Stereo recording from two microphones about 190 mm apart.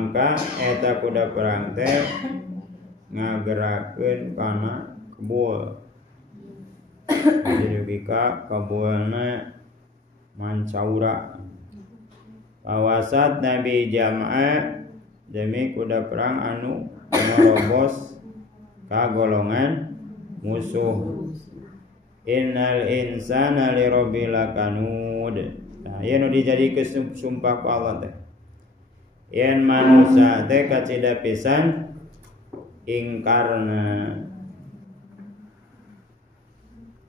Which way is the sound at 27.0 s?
50° right (ahead or behind).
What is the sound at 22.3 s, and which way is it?
Mantra, 45° right (ahead or behind).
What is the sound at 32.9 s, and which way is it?
Speech, 40° right (ahead or behind).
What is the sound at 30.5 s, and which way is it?
Speech, 40° right (ahead or behind).